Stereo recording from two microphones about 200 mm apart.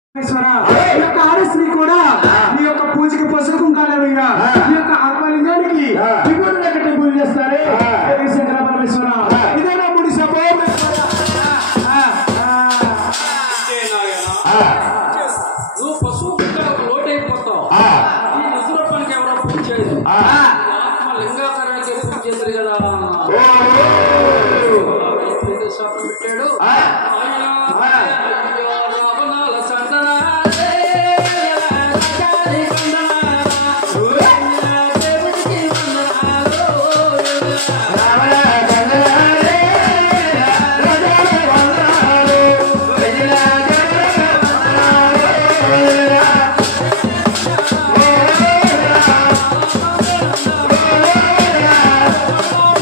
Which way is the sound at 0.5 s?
35° left (ahead or behind).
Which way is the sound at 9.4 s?
45° left (ahead or behind).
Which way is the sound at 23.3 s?
45° left (ahead or behind).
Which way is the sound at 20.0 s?
45° left (ahead or behind).